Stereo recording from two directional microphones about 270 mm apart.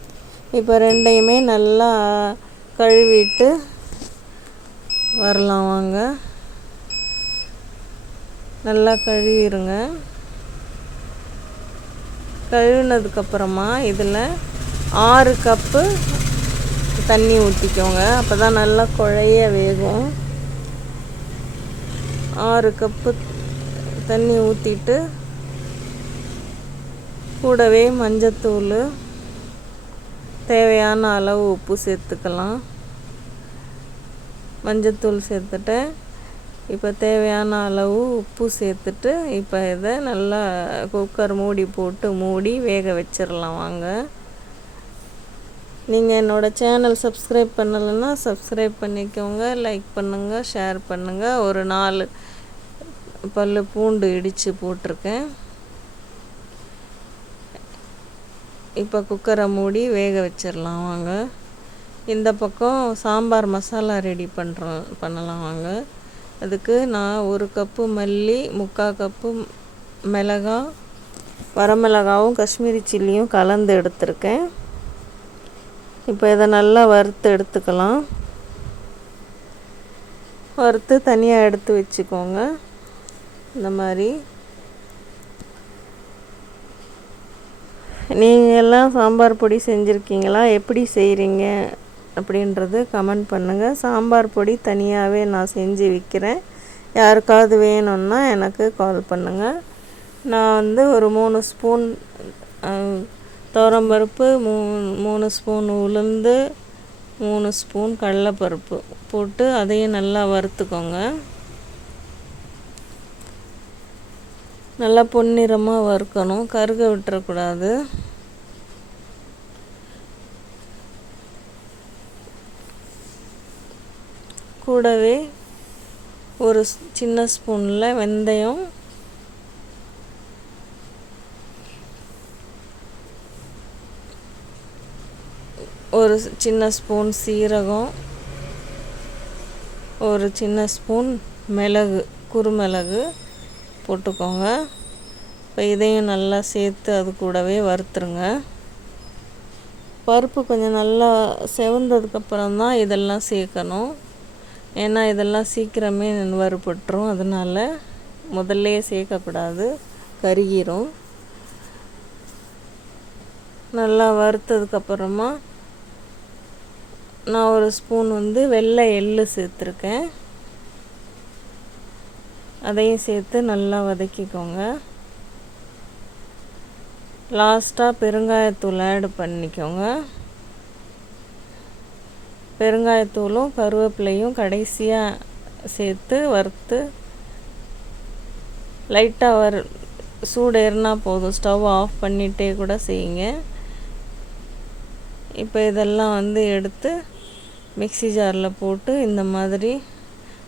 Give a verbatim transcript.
இப்போ ரெண்டையுமே நல்லா கழுவிட்டு வரலாம் வாங்க. நல்லா கழுவிடுங்க. கழுவினதுக்கப்புறமா இதில் ஆறு கப்பு தண்ணி ஊற்றிக்கோங்க. அப்போ தான் நல்லா குழைய வேகும். ஆறு கப்பு தண்ணி ஊற்றிட்டு கூடவே மஞ்சத்தூள், தேவையான அளவு உப்பு சேர்த்துக்கலாம். மஞ்சத்தூள் சேர்த்துட்டேன். இப்போ தேவையான அளவு உப்பு சேர்த்துட்டு இப்போ இதை நல்லா குக்கர் மூடி போட்டு மூடி வேக வச்சிடலாம் வாங்க. நீங்கள் என்னோடய சேனல் சப்ஸ்கிரைப் பண்ணலைன்னா சப்ஸ்கிரைப் பண்ணிக்கோங்க, லைக் பண்ணுங்கள், ஷேர் பண்ணுங்கள். ஒரு நாலு பல்லு பூண்டு இடித்து போட்டிருக்கேன். இப்போ குக்கரை மூடி வேக வச்சிடலாம் வாங்க. இந்த பக்கம் சாம்பார் மசாலா ரெடி பண்ணுறோம் பண்ணலாம் வாங்க. அதுக்கு நான் ஒரு கப்பு மல்லி, முக்கால் கப்பு மிளகாய், வரமிளகாவும் காஷ்மீரி சில்லியும் கலந்து எடுத்திருக்கேன். இப்போ இதை நல்லா வறுத்து எடுத்துக்கலாம். வறுத்து தனியாக எடுத்து வச்சுக்கோங்க. இந்த மாதிரி நீங்கள் எல்லாம் சாம்பார் பொடி செஞ்சுருக்கீங்களா? எப்படி செய்கிறீங்க அப்படின்றது கமெண்ட் பண்ணுங்கள். சாம்பார் பொடி தனியாகவே நான் செஞ்சு விற்கிறேன். யாருக்காவது வேணும்னா எனக்கு கால் பண்ணுங்கள். நான் வந்து ஒரு மூணு ஸ்பூன் துவரம்பருப்பு, மூ மூணு ஸ்பூன் உளுந்து, மூணு ஸ்பூன் கடலைப்பருப்பு போட்டு அதையும் நல்லா வறுத்துக்கோங்க. நல்லா பொன்னிறமாக வறுக்கணும், கருக விட்டுறக்கூடாது. கூடவே ஒரு சின்ன ஸ்பூனில் வெந்தயம், ஒரு சின்ன ஸ்பூன் சீரகம், ஒரு சின்ன ஸ்பூன் மிளகு, குறுமிளகு போட்டுக்கோங்க. இப்போ இதையும் நல்லா சேர்த்து அது கூடவே வறுத்துருங்க. பருப்பு கொஞ்சம் நல்லா செவந்ததுக்கப்புறம் தான் இதெல்லாம் சேர்க்கணும். ஏன்னா இதெல்லாம் சீக்கிரமே வறுபட்டுரும். அதனால் முதல்ல சேர்க்கக்கூடாது, கருகிரும். நல்லா வறுத்ததுக்கப்புறமா நான் ஒரு ஸ்பூன் வந்து வெள்ளை எள்ளு சேர்த்துருக்கேன். அதையும் சேர்த்து நல்லா வதக்கிக்கோங்க. லாஸ்ட்டாக பெருங்காயத்தூள் ஆட் பண்ணிக்கோங்க. பெருங்காயத்தூளும் கருவேப்பிலையும் கடைசியாக சேர்த்து வறுத்து லைட்டாக வறு சூடு ஏறினா போதும். ஸ்டவ் ஆஃப் பண்ணிகிட்டே கூட செய்யுங்க. இப்போ இதெல்லாம் வந்து எடுத்து மிக்ஸி ஜாரில் போட்டு இந்த மாதிரி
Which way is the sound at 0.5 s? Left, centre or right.
Centre.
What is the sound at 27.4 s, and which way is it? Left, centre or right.
Speech, centre.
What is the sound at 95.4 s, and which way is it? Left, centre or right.
Speech, centre.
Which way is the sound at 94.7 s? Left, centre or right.
Centre.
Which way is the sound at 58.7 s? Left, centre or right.
Centre.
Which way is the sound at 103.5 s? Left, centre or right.
Centre.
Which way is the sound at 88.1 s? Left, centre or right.
Centre.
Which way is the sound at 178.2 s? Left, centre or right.
Centre.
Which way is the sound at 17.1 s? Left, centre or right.
Centre.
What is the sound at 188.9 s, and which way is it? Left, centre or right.
Speech, centre.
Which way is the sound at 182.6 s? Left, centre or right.
Centre.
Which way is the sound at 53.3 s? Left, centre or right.
Centre.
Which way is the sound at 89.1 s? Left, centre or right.
Centre.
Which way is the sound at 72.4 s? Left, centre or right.
Centre.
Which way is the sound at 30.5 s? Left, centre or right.
Centre.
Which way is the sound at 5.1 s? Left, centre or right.
Centre.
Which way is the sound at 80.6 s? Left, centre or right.
Centre.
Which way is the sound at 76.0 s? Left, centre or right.
Centre.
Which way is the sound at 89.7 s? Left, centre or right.
Centre.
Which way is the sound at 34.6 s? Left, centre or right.
Centre.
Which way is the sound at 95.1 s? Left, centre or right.
Centre.